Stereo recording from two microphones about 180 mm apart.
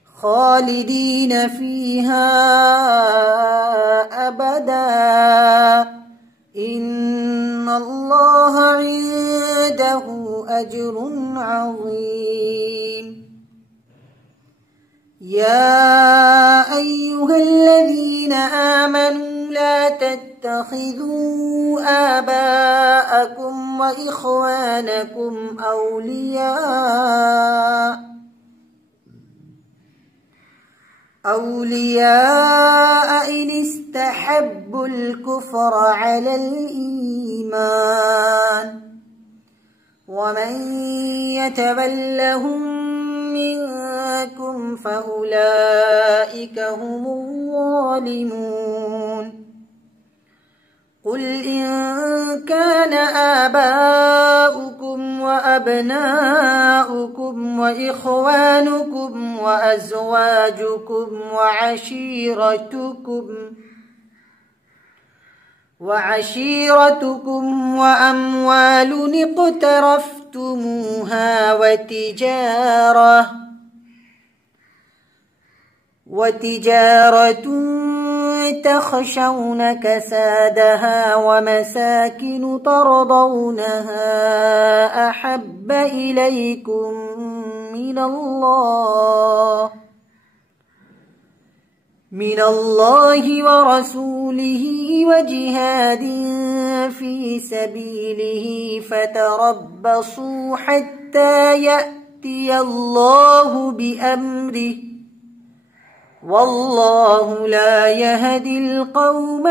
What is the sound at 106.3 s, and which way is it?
Mantra, 10° right (ahead or behind).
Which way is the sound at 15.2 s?
20° right (ahead or behind).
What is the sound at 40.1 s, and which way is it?
Mantra, 15° right (ahead or behind).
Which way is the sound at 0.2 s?
15° right (ahead or behind).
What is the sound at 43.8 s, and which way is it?
Mantra, 15° right (ahead or behind).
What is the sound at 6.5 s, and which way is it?
Music, 20° right (ahead or behind).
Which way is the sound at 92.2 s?
10° right (ahead or behind).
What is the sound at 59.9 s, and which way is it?
Mantra, 10° right (ahead or behind).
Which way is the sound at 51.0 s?
10° right (ahead or behind).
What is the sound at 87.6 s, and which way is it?
Mantra, 10° right (ahead or behind).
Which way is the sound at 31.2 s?
15° right (ahead or behind).